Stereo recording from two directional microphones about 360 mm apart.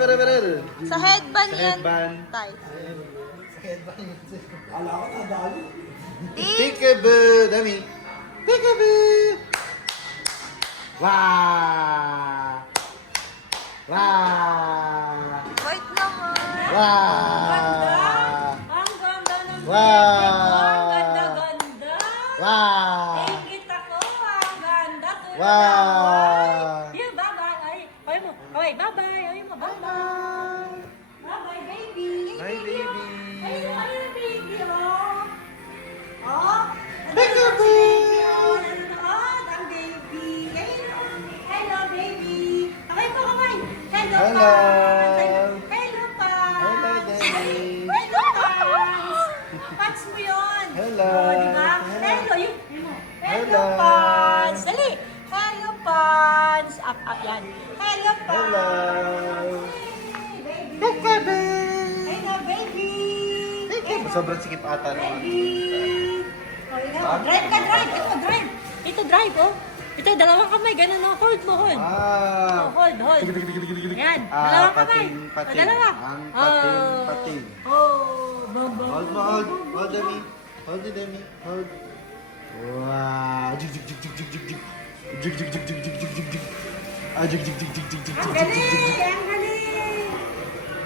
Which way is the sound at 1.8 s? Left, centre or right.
Left.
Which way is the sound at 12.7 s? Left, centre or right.
Left.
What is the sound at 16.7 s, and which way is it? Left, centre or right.
Speech, left.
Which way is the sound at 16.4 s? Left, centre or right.
Left.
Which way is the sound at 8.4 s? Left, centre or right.
Left.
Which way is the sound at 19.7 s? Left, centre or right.
Centre.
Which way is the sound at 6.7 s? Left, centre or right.
Left.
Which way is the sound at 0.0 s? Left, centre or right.
Left.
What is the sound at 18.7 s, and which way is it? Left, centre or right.
Clapping, left.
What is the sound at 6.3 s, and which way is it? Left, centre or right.
Speech, centre.